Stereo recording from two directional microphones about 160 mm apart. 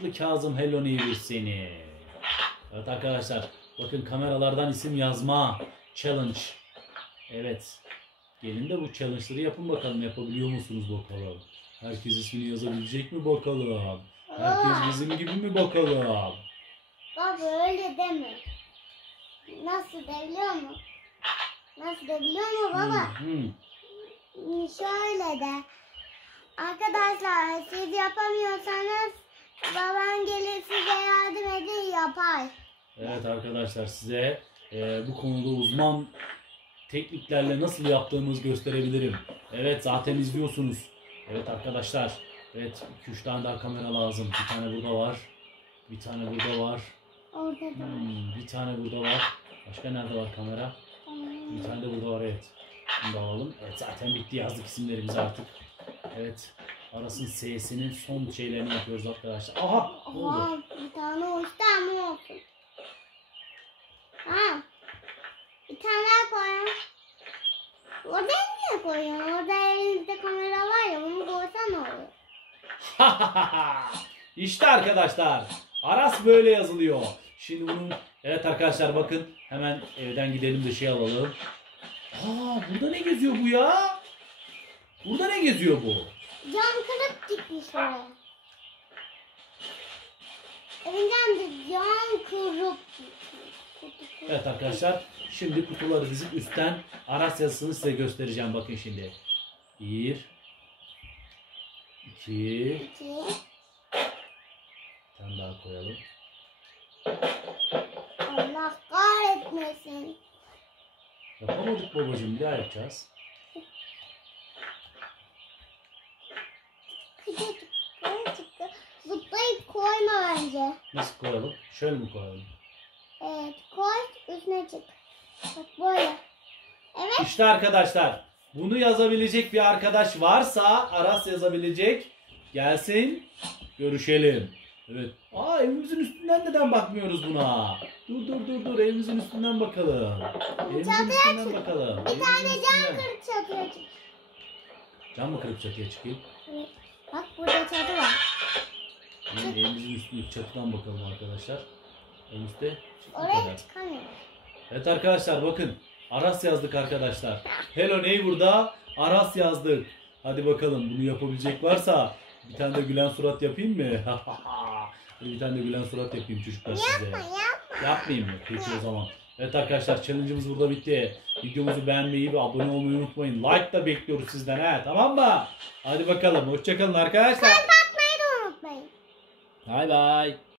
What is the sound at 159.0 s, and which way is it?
Speech, 60° right (ahead or behind).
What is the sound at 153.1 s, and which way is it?
A child's voice, 30° left (ahead or behind).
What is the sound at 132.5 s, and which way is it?
Speech, 60° right (ahead or behind).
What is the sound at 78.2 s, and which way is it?
A man's voice, 55° right (ahead or behind).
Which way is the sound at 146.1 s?
60° right (ahead or behind).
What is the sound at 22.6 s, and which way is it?
Babbling, 20° left (ahead or behind).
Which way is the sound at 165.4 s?
60° right (ahead or behind).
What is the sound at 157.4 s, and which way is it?
A child's voice, 30° left (ahead or behind).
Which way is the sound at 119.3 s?
25° left (ahead or behind).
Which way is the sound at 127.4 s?
55° right (ahead or behind).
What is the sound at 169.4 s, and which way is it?
A man's voice, 55° right (ahead or behind).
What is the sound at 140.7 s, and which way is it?
A child's voice, 25° left (ahead or behind).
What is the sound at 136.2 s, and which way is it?
A man's voice, 55° right (ahead or behind).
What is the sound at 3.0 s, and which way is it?
Speech, 55° right (ahead or behind).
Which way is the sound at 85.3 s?
55° right (ahead or behind).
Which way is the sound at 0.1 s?
55° right (ahead or behind).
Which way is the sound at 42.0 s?
60° right (ahead or behind).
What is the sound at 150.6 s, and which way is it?
A man's voice, 55° right (ahead or behind).